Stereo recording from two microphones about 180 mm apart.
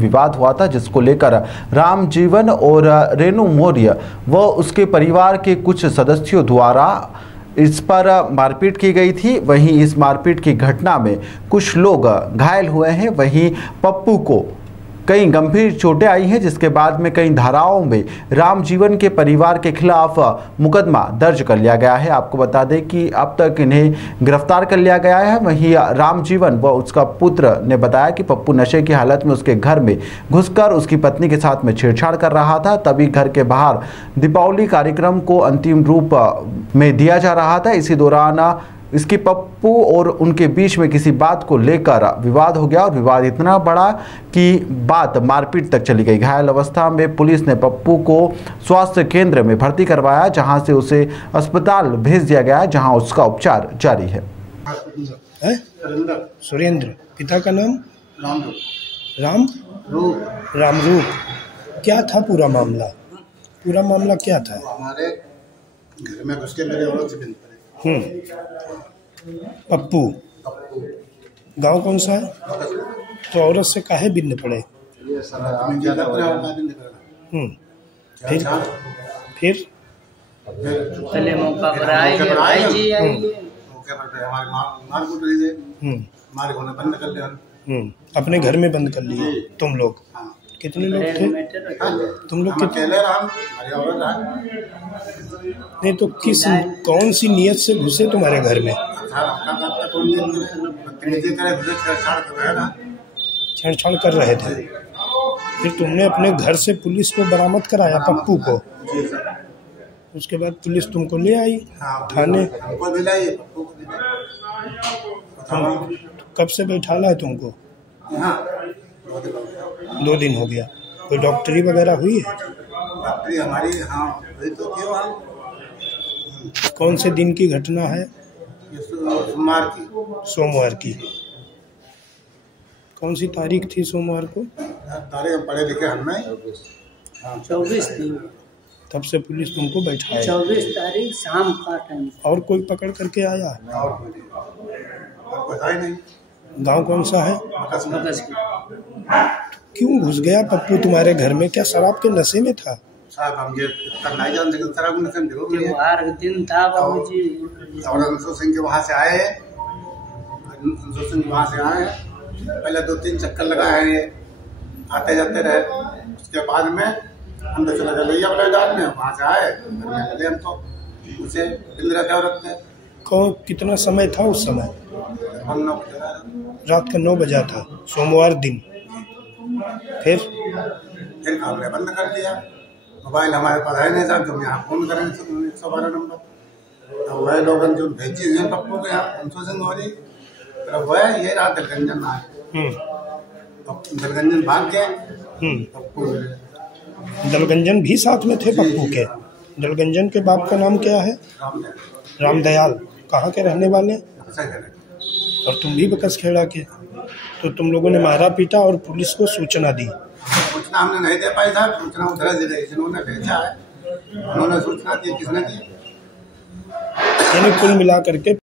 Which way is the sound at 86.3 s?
10° left (ahead or behind).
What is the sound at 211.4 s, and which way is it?
A man's voice, 25° left (ahead or behind).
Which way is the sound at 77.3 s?
50° left (ahead or behind).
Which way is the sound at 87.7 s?
60° left (ahead or behind).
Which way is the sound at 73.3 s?
50° left (ahead or behind).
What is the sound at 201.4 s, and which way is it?
A man's voice, 20° left (ahead or behind).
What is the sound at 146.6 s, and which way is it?
Speech, 50° left (ahead or behind).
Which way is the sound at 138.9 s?
50° left (ahead or behind).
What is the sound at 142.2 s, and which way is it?
Speech, 55° left (ahead or behind).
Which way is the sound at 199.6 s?
45° left (ahead or behind).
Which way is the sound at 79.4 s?
50° left (ahead or behind).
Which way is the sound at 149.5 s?
55° left (ahead or behind).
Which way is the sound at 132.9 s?
55° left (ahead or behind).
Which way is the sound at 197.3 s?
45° left (ahead or behind).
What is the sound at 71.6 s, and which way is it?
Speech, 50° left (ahead or behind).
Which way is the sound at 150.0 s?
55° left (ahead or behind).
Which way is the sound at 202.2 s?
40° left (ahead or behind).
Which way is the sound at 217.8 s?
45° left (ahead or behind).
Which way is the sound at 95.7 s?
55° left (ahead or behind).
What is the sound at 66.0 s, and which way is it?
Speech, centre (ahead or behind).